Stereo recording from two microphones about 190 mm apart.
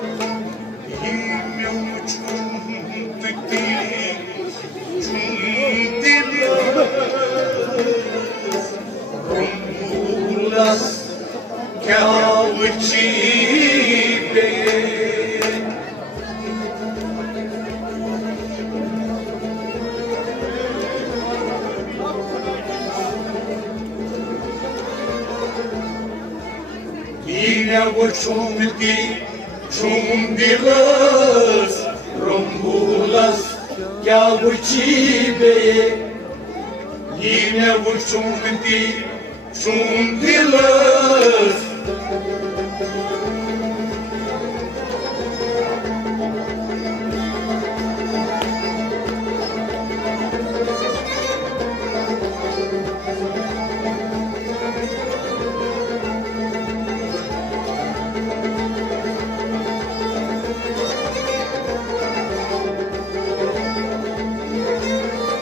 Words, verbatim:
Chumti, chumdilas, rombulas, kya vuchibe. Yine bu chumti, chumdilas.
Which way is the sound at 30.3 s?
65° left (ahead or behind).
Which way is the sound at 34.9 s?
65° left (ahead or behind).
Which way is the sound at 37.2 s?
65° left (ahead or behind).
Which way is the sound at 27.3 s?
65° left (ahead or behind).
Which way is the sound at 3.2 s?
65° left (ahead or behind).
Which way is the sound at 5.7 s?
65° left (ahead or behind).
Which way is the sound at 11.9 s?
65° left (ahead or behind).